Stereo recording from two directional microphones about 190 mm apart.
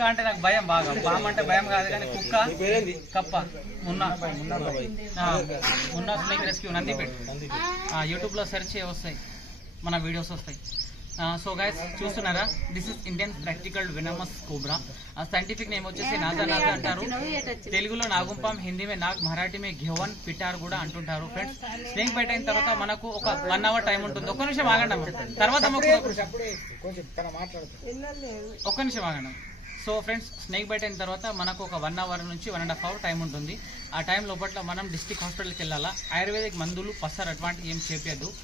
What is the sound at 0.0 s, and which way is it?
Speech, centre (ahead or behind).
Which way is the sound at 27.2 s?
50° left (ahead or behind).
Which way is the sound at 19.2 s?
Centre (ahead or behind).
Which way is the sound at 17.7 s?
Centre (ahead or behind).